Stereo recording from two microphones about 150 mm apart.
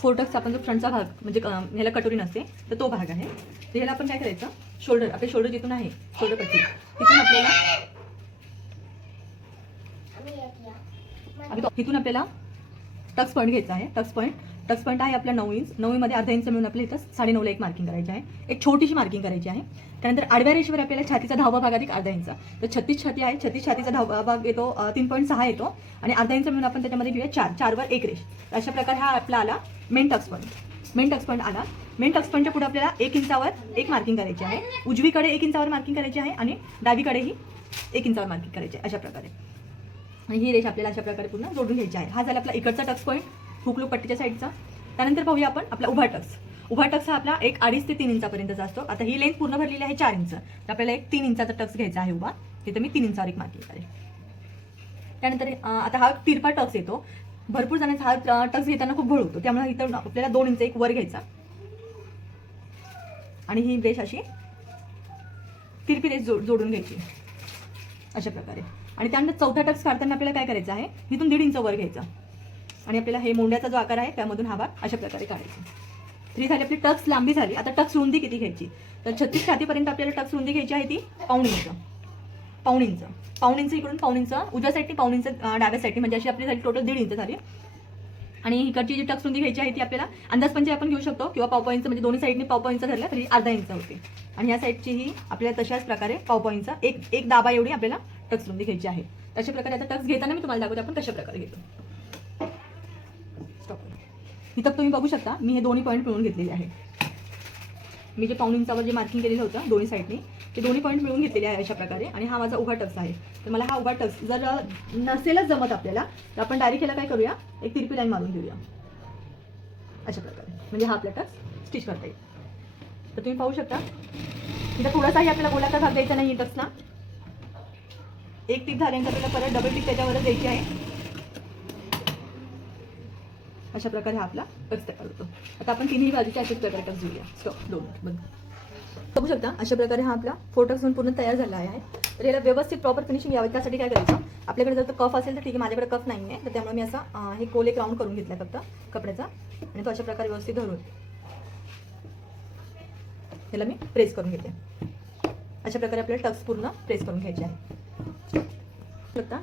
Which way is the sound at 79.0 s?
25° left (ahead or behind).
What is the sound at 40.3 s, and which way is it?
A woman's voice, 20° left (ahead or behind).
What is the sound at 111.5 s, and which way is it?
Speech, 35° left (ahead or behind).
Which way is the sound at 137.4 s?
30° left (ahead or behind).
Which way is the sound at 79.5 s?
10° left (ahead or behind).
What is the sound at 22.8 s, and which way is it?
A woman's voice, 30° left (ahead or behind).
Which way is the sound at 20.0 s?
45° left (ahead or behind).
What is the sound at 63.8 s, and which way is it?
A woman's voice, 15° left (ahead or behind).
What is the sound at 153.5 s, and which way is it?
A woman's voice, 15° left (ahead or behind).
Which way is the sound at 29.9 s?
25° left (ahead or behind).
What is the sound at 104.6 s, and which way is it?
Speech, 25° left (ahead or behind).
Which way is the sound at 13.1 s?
30° left (ahead or behind).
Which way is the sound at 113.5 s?
20° left (ahead or behind).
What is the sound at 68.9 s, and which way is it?
A woman's voice, 30° left (ahead or behind).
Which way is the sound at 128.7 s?
10° left (ahead or behind).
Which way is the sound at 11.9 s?
10° left (ahead or behind).